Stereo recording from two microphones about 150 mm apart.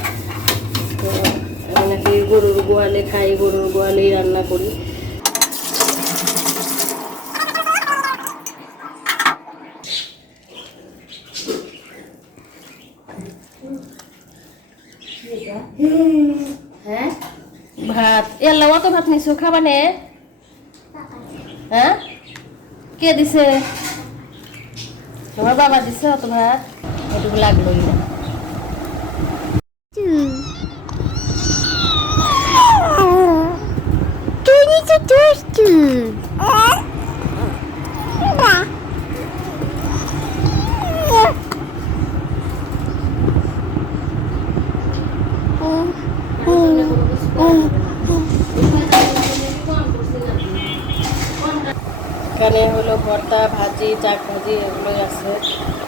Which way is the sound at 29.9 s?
Centre (ahead or behind).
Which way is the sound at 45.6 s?
15° left (ahead or behind).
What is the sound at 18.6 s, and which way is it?
A woman's voice, 60° left (ahead or behind).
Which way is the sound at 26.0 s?
60° left (ahead or behind).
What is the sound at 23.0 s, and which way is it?
A woman's voice, 60° left (ahead or behind).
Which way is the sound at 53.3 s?
30° left (ahead or behind).